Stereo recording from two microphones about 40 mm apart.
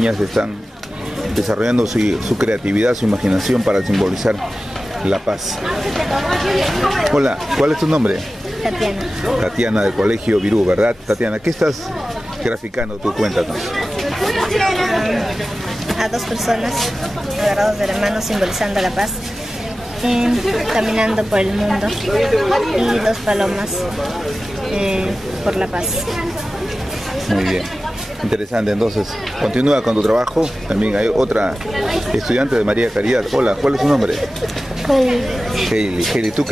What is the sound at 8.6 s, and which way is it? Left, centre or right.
Speech, centre.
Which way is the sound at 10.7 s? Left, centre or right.
Right.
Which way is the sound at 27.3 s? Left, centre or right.
Centre.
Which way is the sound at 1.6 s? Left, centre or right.
Centre.